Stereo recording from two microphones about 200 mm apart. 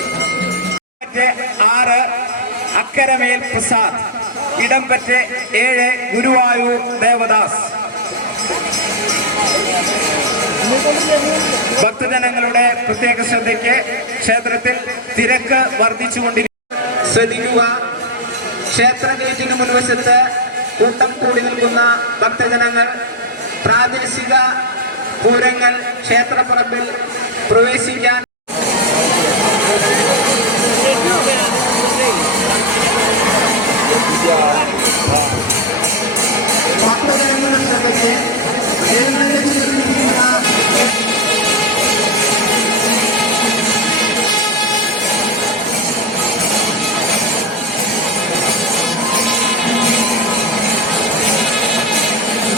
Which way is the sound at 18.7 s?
60° right (ahead or behind).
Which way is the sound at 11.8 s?
50° right (ahead or behind).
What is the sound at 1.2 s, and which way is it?
Speech, 45° right (ahead or behind).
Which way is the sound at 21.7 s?
60° right (ahead or behind).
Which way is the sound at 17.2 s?
60° right (ahead or behind).